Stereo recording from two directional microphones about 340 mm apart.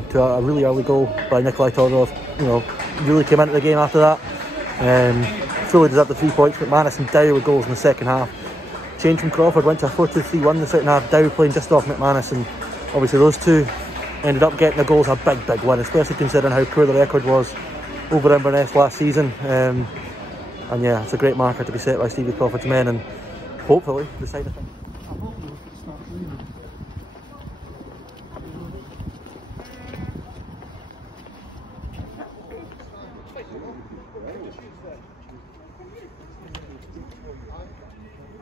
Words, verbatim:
to a really early goal by Nikolai Todorov. You know, really came into the game after that. Um, fully deserved the three points. McManus and Dow with goals in the second half. Change from Crawford, went to a four two three one in the second half. Dow playing just off McManus, and obviously those two ended up getting the goals. A big, big win, especially considering how poor the record was over Inverness last season. Um, and yeah, it's a great marker to be set by Stevie Crawford's men, and hopefully the side of things.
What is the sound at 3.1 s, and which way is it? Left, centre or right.
Speech, centre.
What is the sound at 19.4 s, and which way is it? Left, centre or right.
Speech, centre.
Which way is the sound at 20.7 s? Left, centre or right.
Centre.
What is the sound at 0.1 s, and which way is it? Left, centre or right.
Speech, centre.